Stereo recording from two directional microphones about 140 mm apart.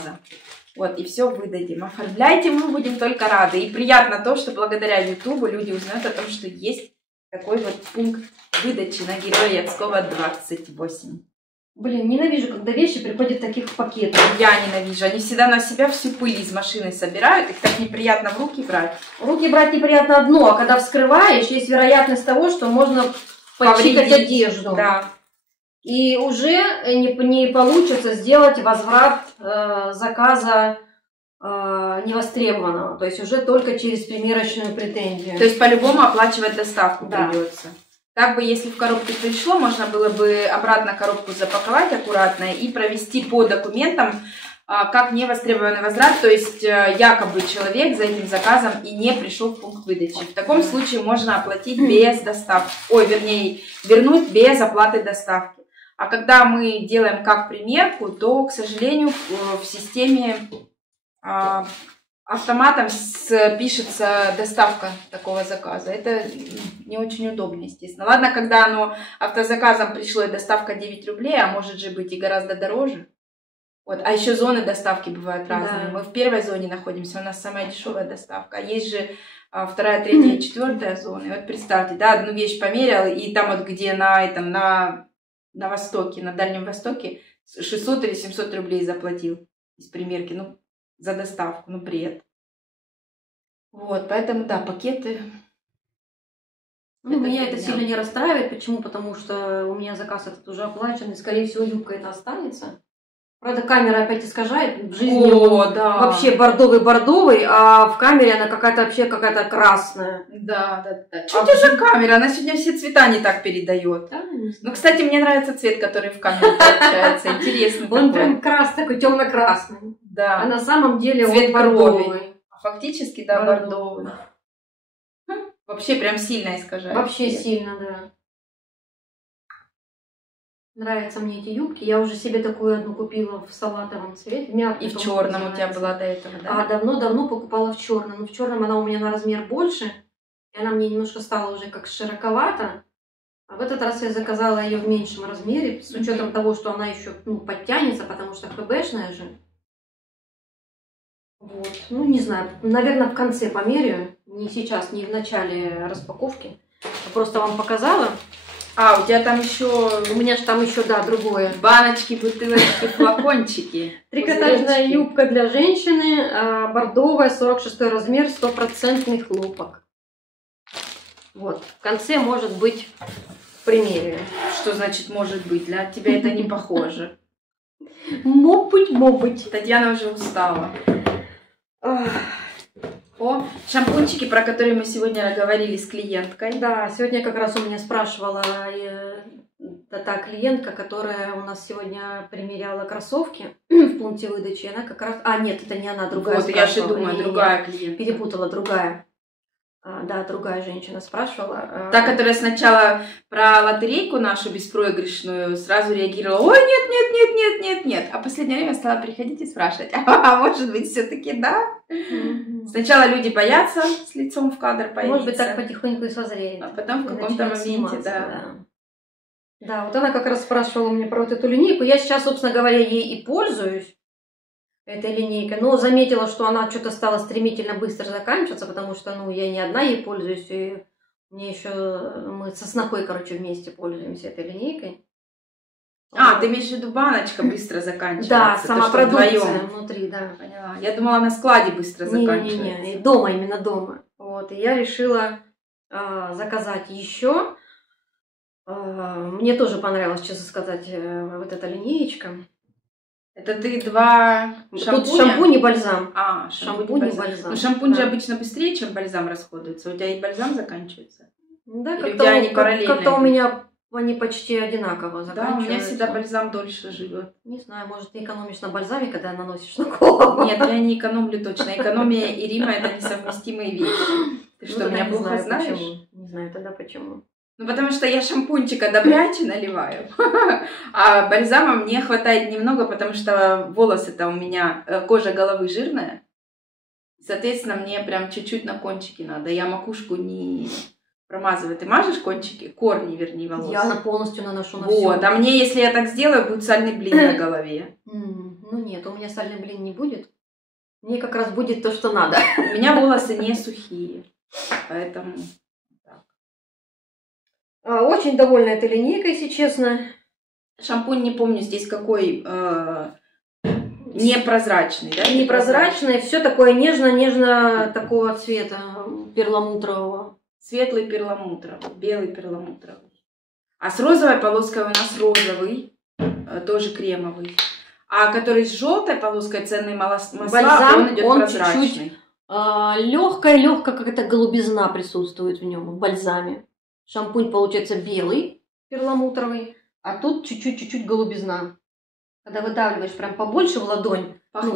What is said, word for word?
Вот, и все выдадим. Оформляйте, мы будем только рады. И приятно то, что благодаря ютубу люди узнают о том, что есть такой вот пункт выдачи на Героя Яцкого двадцать восемь. Блин, ненавижу, когда вещи приходят в таких пакетах. Я ненавижу. Они всегда на себя всю пыль из машины собирают. Их так неприятно в руки брать. В руки брать неприятно одно, а когда вскрываешь, есть вероятность того, что можно почикать одежду. Да. И уже не, не получится сделать возврат э, заказа э, невостребованного. То есть уже только через примерочную претензию. То есть по-любому оплачивать доставку да. придется. Так бы, если в коробке пришло, можно было бы обратно коробку запаковать аккуратно и провести по документам как невостребованный возврат, то есть якобы человек за этим заказом и не пришел в пункт выдачи. В таком случае можно оплатить без доставки, ой, вернее, вернуть без оплаты доставки. А когда мы делаем как примерку, то, к сожалению, в системе автоматом пишется доставка такого заказа. Это не очень удобно, естественно. Ладно, когда оно автозаказом пришло и доставка девять рублей, а может же быть и гораздо дороже. Вот. А еще зоны доставки бывают разные. Да. Мы в первой зоне находимся, у нас самая дешевая доставка. А есть же вторая, третья и четвертая зоны. И вот представьте, да, одну вещь померял, и там вот где на этом, на, на востоке, на Дальнем Востоке шестьсот или семьсот рублей заплатил из примерки. Ну, за доставку, ну бред. Вот, поэтому, да, пакеты. Ну, меня это сильно не расстраивает. Почему? Потому что у меня заказ этот уже оплачен, и, скорее всего, юбка это останется. Правда, камера опять искажает. В жизни О, да. вообще бордовый-бордовый, а в камере она какая-то вообще какая-то красная. Да, да, да. Чуть а же камера, она сегодня все цвета не так передает. Да, ну, кстати, мне нравится цвет, который в камере получается. Интересный. Он прям красный, такой темно-красный. Да. А на самом деле цвет он бордовый. Фактически, да, бордовый. Хм. Вообще прям сильно искажает. Вообще цвет. Сильно, да. Нравятся мне эти юбки. Я уже себе такую одну купила в салатовом цвете. Мягкий, и в черном у тебя была до этого, да? А давно-давно покупала в черном. Но в черном она у меня на размер больше. И она мне немножко стала уже как широковата. А в этот раз я заказала ее в меньшем размере. С учетом mm-hmm. того, что она еще ну, подтянется, потому что ХБшная же. Вот. Ну, не знаю. Наверное, в конце померяю. Не сейчас, не в начале распаковки. Я просто вам показала. А, у тебя там еще... У меня же там еще, да, другое. Баночки, бутылочки, флакончики. Трикотажная юбка для женщины, бордовая, сорок шестой размер, стопроцентный хлопок. Вот. В конце может быть в примере. Что значит может быть? Для тебя это не похоже. Мабуть, мабуть. Татьяна уже устала. Ох. О, шампунчики, про которые мы сегодня говорили с клиенткой. Да, сегодня как раз у меня спрашивала э, та клиентка, которая у нас сегодня примеряла кроссовки в пункте выдачи. Она как раз... А, нет, это не она, другая. Вот, я же думаю, не, другая клиентка. Перепутала, другая. А, да, другая женщина спрашивала. Та, которая сначала про лотерейку нашу беспроигрышную сразу реагировала: ой, нет, нет, нет, нет, нет, нет. А в последнее время стала приходить и спрашивать: а может быть, все-таки да? Mm-hmm. Сначала люди боятся с лицом в кадр появиться. Может быть, так потихоньку и созреет. А потом в каком-то моменте, да. да. Да, вот она как раз спрашивала меня про вот эту линейку. Я сейчас, собственно говоря, ей и пользуюсь, этой линейкой. Но заметила, что она что-то стала стремительно быстро заканчиваться, потому что, ну, я не одна ей пользуюсь, и мне еще... Мы со снохой, короче, вместе пользуемся этой линейкой. А, вот. Ты имеешь в виду, баночка быстро заканчивается? Да, сама продукция внутри, да. Поняла. Я думала, на складе быстро заканчивается. Не-не-не, дома, именно дома. Вот, и я решила а, заказать еще. А, мне тоже понравилась, честно сказать, вот эта линеечка. Это ты два шампуня? Тут шампунь и бальзам. А, шампунь, шампунь и бальзам. бальзам. Ну, шампунь да. же обычно быстрее, чем бальзам расходуется. У тебя и бальзам заканчивается? Да, как-то они параллельно. Как-то у меня они почти одинаково заканчиваются. Да, у меня всегда бальзам дольше живет. Не знаю, может, ты экономишь на бальзаме, когда наносишь на голову? Нет, я не экономлю точно. Экономия и Рима — это несовместимые вещи. Ты что, ну, меня плохо знаешь? Почему. Не знаю тогда почему. Ну, потому что я шампунчика добряче наливаю, а бальзама мне хватает немного, потому что волосы-то у меня, кожа головы жирная. Соответственно, мне прям чуть-чуть на кончики надо. Я макушку не промазываю. Ты мажешь кончики? Корни, вернее, волос. Я на полностью наношу на все. Вот, а мне, если я так сделаю, будет сальный блин на голове. Ну нет, у меня сальный блин не будет. Мне как раз будет то, что надо. У меня волосы не сухие, поэтому... Очень довольна этой линейкой, если честно. Шампунь, не помню здесь какой, э, непрозрачный, да? Непрозрачный, все такое нежно-нежно такого цвета, перламутрового. Светлый перламутровый, белый перламутровый. А с розовой полоской у нас розовый, э, тоже кремовый. А который с желтой полоской, ценные масла, бальзам, он идет он прозрачный. Чуть-чуть э, легкая-легкая какая-то голубизна присутствует в нем, в бальзаме. Шампунь получается белый, перламутровый, а тут чуть-чуть-чуть голубизна. Когда выдавливаешь прям побольше в ладонь, пахнет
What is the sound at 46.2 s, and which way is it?
A woman's voice, 10° right (ahead or behind).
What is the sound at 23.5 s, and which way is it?
Speech, 30° left (ahead or behind).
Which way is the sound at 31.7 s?
30° left (ahead or behind).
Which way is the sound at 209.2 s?
5° right (ahead or behind).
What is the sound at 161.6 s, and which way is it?
Speech, 10° right (ahead or behind).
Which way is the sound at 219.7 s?
15° left (ahead or behind).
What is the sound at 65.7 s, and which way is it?
A woman's voice, 5° right (ahead or behind).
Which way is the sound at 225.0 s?
20° left (ahead or behind).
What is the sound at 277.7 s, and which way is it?
Speech, 10° right (ahead or behind).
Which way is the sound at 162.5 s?
20° left (ahead or behind).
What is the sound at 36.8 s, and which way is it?
Speech, 10° right (ahead or behind).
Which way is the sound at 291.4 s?
10° right (ahead or behind).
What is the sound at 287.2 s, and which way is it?
Speech, 10° right (ahead or behind).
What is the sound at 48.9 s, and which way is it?
A woman's voice, 10° right (ahead or behind).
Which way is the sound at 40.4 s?
10° right (ahead or behind).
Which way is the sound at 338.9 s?
15° left (ahead or behind).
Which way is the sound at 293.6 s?
20° left (ahead or behind).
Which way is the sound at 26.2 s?
20° left (ahead or behind).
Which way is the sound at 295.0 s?
10° right (ahead or behind).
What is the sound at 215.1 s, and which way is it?
Speech, 15° left (ahead or behind).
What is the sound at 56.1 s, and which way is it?
A woman's voice, 10° right (ahead or behind).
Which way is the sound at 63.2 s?
5° right (ahead or behind).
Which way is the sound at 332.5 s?
35° left (ahead or behind).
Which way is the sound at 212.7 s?
10° right (ahead or behind).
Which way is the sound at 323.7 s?
10° right (ahead or behind).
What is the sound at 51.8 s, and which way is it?
A woman's voice, 10° right (ahead or behind).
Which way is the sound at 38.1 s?
10° right (ahead or behind).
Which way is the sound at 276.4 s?
15° left (ahead or behind).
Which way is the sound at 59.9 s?
10° right (ahead or behind).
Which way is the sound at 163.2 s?
10° right (ahead or behind).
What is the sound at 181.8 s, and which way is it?
Sigh, 15° left (ahead or behind).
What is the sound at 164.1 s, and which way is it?
A woman's voice, 15° left (ahead or behind).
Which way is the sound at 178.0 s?
25° left (ahead or behind).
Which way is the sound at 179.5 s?
10° right (ahead or behind).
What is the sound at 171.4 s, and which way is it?
Speech, 5° left (ahead or behind).